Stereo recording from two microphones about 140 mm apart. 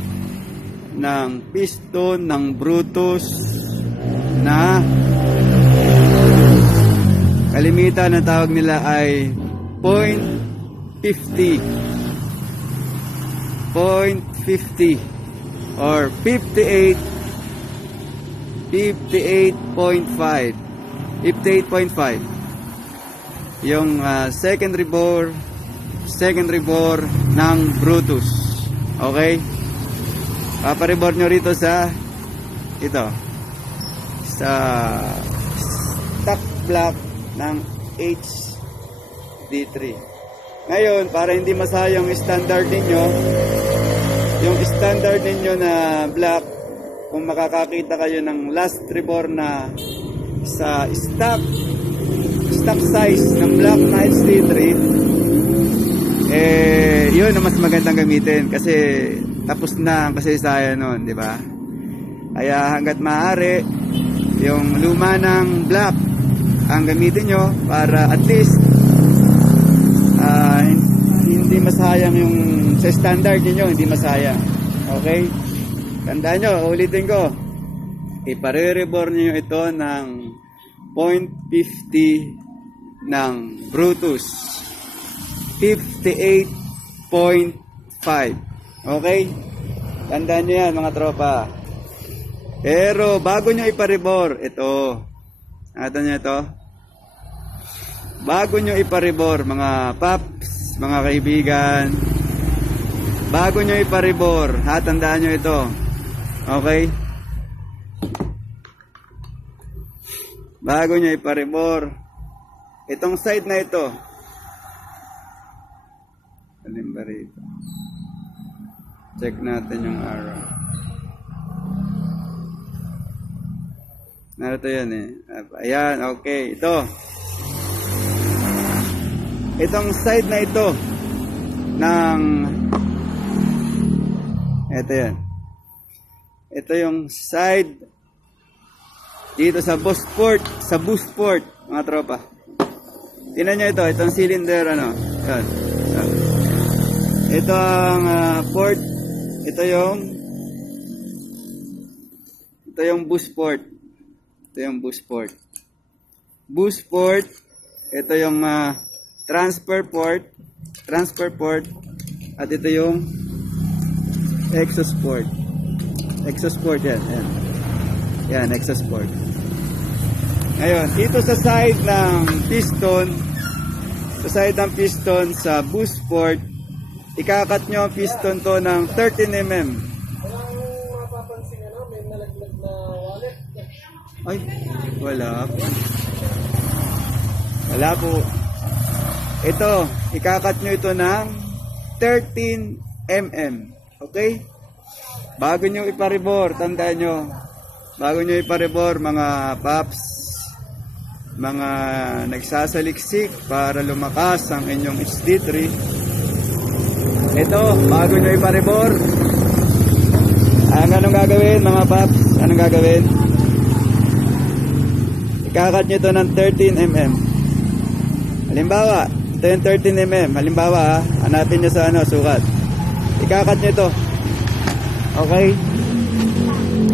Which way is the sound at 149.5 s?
Centre (ahead or behind).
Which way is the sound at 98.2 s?
Centre (ahead or behind).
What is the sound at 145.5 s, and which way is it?
Speech, 20° right (ahead or behind).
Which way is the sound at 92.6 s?
Centre (ahead or behind).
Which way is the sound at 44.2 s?
Centre (ahead or behind).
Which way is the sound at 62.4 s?
Centre (ahead or behind).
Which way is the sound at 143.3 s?
Centre (ahead or behind).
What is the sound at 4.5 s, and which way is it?
Speech, centre (ahead or behind).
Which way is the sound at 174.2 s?
Centre (ahead or behind).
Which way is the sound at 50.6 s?
Centre (ahead or behind).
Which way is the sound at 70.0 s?
Centre (ahead or behind).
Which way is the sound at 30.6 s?
Centre (ahead or behind).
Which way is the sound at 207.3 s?
Centre (ahead or behind).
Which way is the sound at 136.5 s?
Centre (ahead or behind).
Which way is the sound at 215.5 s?
Centre (ahead or behind).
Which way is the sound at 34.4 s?
Centre (ahead or behind).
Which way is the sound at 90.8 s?
5° left (ahead or behind).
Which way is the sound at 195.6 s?
10° right (ahead or behind).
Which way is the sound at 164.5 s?
15° left (ahead or behind).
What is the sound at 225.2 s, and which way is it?
Speech, 10° left (ahead or behind).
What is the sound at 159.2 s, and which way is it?
Speech, 5° left (ahead or behind).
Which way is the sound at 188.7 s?
15° right (ahead or behind).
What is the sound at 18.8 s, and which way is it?
Speech, centre (ahead or behind).